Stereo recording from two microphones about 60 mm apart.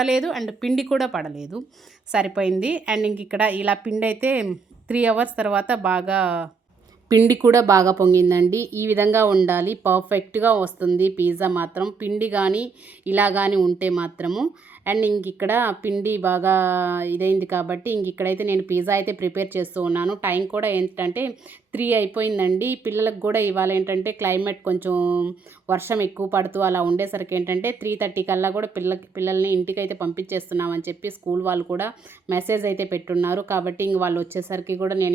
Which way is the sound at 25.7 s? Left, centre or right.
Right.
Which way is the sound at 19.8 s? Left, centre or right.
Right.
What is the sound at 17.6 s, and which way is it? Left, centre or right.
Speech, right.